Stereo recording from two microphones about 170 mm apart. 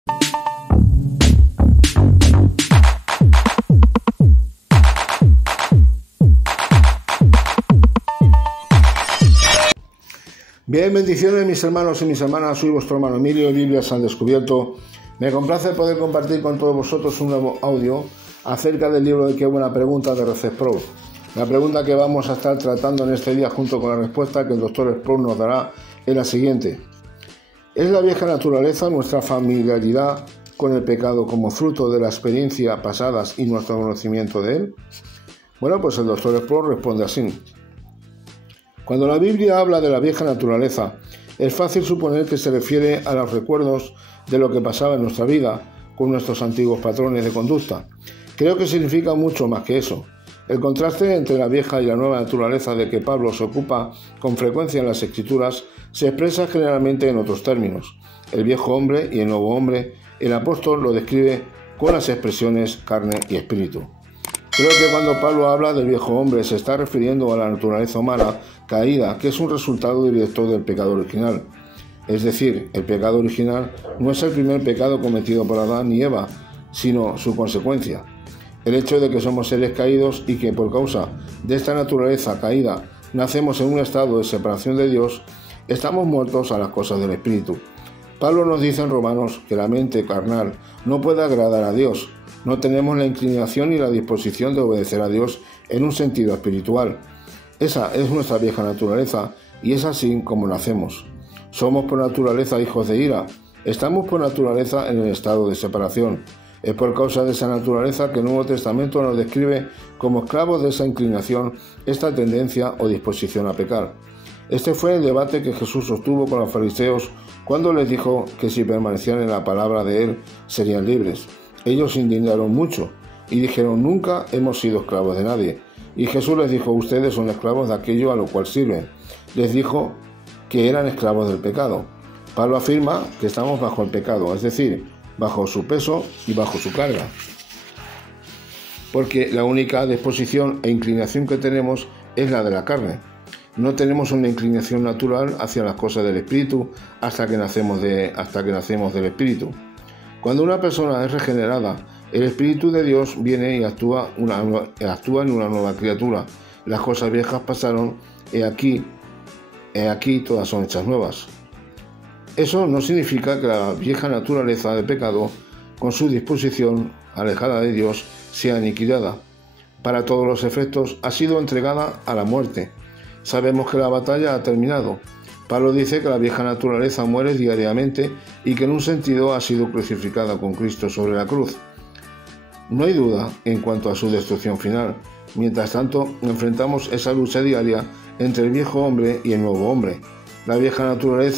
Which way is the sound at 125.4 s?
40° right (ahead or behind).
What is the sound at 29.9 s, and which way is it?
Speech, 15° right (ahead or behind).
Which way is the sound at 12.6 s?
15° right (ahead or behind).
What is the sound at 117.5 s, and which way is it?
Speech, 35° right (ahead or behind).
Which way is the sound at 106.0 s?
50° right (ahead or behind).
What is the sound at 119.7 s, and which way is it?
Speech, 45° right (ahead or behind).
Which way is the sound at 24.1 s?
Centre (ahead or behind).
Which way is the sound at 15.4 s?
15° right (ahead or behind).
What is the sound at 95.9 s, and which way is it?
Speech, centre (ahead or behind).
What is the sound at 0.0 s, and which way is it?
Music, centre (ahead or behind).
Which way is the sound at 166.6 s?
15° left (ahead or behind).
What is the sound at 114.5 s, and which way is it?
Speech, 40° right (ahead or behind).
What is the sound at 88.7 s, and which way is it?
Speech, centre (ahead or behind).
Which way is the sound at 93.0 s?
Centre (ahead or behind).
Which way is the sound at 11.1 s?
65° right (ahead or behind).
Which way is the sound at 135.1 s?
Centre (ahead or behind).